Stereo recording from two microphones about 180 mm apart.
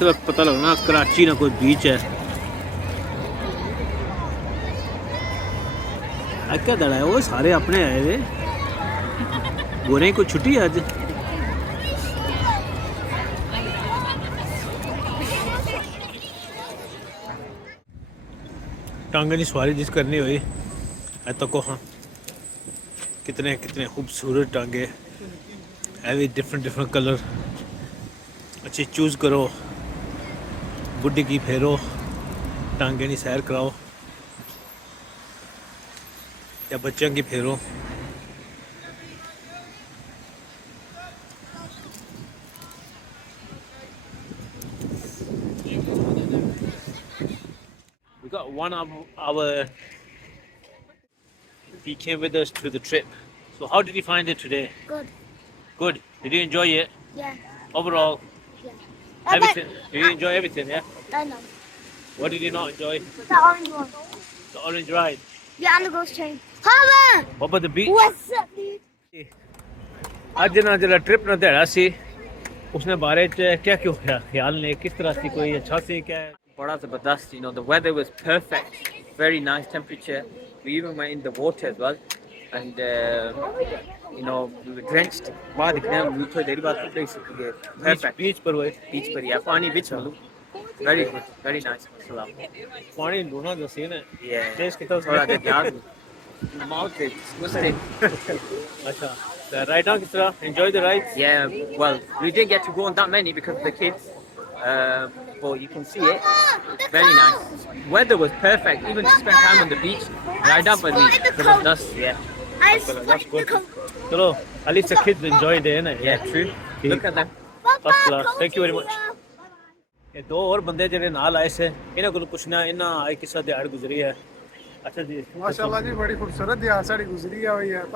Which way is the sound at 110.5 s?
25° right (ahead or behind).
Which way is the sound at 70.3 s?
15° right (ahead or behind).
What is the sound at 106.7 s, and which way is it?
Speech, 25° right (ahead or behind).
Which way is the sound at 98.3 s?
15° left (ahead or behind).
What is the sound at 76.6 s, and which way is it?
Speech, 10° right (ahead or behind).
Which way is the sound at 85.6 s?
15° right (ahead or behind).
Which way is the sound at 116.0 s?
20° right (ahead or behind).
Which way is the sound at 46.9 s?
70° left (ahead or behind).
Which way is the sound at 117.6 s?
10° left (ahead or behind).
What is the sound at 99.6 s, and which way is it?
Speech, 10° left (ahead or behind).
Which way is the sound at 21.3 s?
5° right (ahead or behind).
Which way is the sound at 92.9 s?
15° left (ahead or behind).